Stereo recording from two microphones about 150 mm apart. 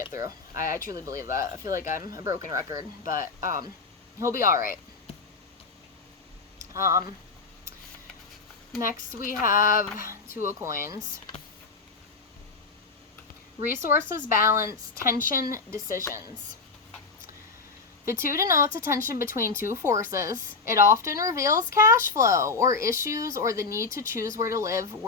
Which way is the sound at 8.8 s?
70° left (ahead or behind).